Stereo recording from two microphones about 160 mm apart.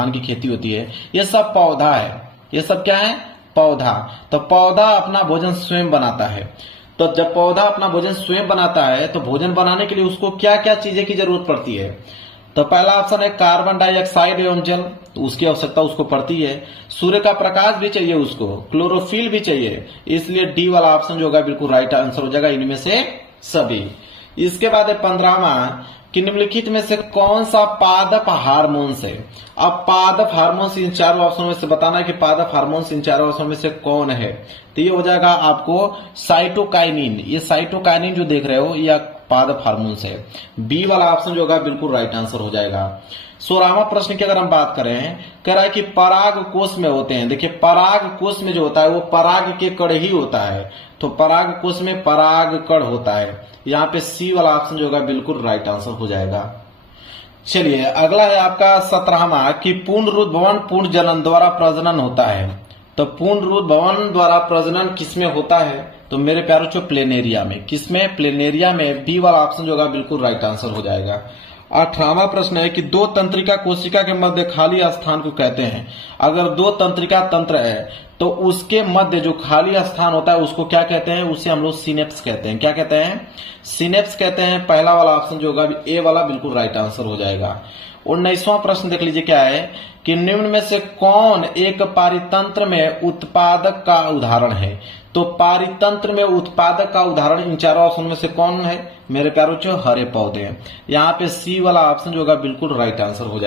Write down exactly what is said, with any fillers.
धान की खेती होती है, ये सब पौधा है। ये सब क्या है? पौधा। तो पौधा अपना भोजन स्वयं बनाता है। तो जब पौधा अपना भोजन स्वयं बनाता है तो भोजन बनाने के लिए उसको क्या क्या चीजें की जरूरत पड़ती है? तो पहला ऑप्शन है कार्बन डाइऑक्साइड एवं जल, तो उसकी आवश्यकता उसको पड़ती है। सूर्य का प्रकाश भी चाहिए उसको, क्लोरोफिल भी चाहिए, इसलिए डी वाला ऑप्शन जो होगा बिल्कुल राइट आंसर हो जाएगा इनमें से सभी। इसके बाद है पंद्रहवा कि निम्नलिखित में से कौन सा पादप हार्मोन्स है? अब पादप हार्मोन्स इन चारों ऑप्शनों में से बताना है कि पादप हार्मोन्स इन चारों ऑप्शनों में से कौन है। तो ये हो जाएगा आपको साइटोकाइनिन। ये साइटोकाइनिन जो देख रहे हो यह पादप हार्मोन्स है। बी वाला ऑप्शन जो होगा बिल्कुल राइट आंसर हो जाएगा। सोलहवां प्रश्न की अगर हम बात करें, कह रहा है कि पराग कोष में होते हैं। देखिए पराग कोष में जो होता है वो पराग के कण ही होता है, तो पराग कोष में पराग कण होता है। यहाँ पे सी वाला ऑप्शन जो होगा बिल्कुल राइट आंसर हो जाएगा। चलिए अगला है आपका सत्रहवां कि पुनरुद्भवन पूर्ण जनन द्वारा प्रजनन होता है। तो पुनरुद्भवन द्वारा प्रजनन किसमें होता है? तो मेरे प्यारे बच्चों प्लेनेरिया में। किसमें? प्लेनेरिया में। बी वाला ऑप्शन जो होगा बिल्कुल राइट आंसर हो जाएगा। अठारहवां प्रश्न है कि दो तंत्रिका कोशिका के मध्य खाली स्थान को कहते हैं। अगर दो तंत्रिका तंत्र है तो उसके मध्य जो खाली स्थान होता है उसको क्या कहते हैं? उसे हम लोग सिनेप्स कहते हैं। क्या कहते हैं? सिनेप्स कहते हैं। पहला वाला ऑप्शन जो होगा ए वाला बिल्कुल राइट आंसर हो जाएगा। उन्नीसवां प्रश्न देख लीजिए क्या है कि निम्न में से कौन एक पारितंत्र में उत्पादक का उदाहरण है? तो पारितंत्र में उत्पादक का उदाहरण इन चारों ऑप्शन में से कौन है? मेरे प्यारे बच्चों हरे पौधे। यहाँ पे सी वाला ऑप्शन जो होगा बिल्कुल राइट आंसर हो जाएगा।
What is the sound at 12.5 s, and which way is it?
Speech, 40° left (ahead or behind).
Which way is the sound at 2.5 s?
35° left (ahead or behind).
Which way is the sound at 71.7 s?
40° left (ahead or behind).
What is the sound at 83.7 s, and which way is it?
Speech, 40° left (ahead or behind).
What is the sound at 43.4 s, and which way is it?
A man's voice, 40° left (ahead or behind).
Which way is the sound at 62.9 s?
35° left (ahead or behind).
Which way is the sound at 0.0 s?
30° left (ahead or behind).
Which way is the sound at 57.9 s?
45° left (ahead or behind).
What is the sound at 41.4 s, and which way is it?
A man's voice, 25° left (ahead or behind).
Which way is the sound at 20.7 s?
40° left (ahead or behind).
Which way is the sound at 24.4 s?
35° left (ahead or behind).